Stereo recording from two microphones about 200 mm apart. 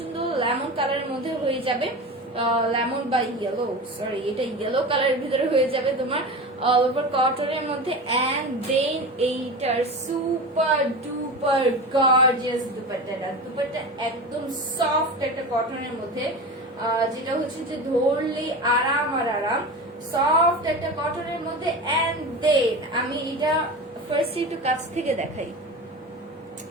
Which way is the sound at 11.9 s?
25° right (ahead or behind).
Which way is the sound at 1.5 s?
25° right (ahead or behind).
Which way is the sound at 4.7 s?
30° right (ahead or behind).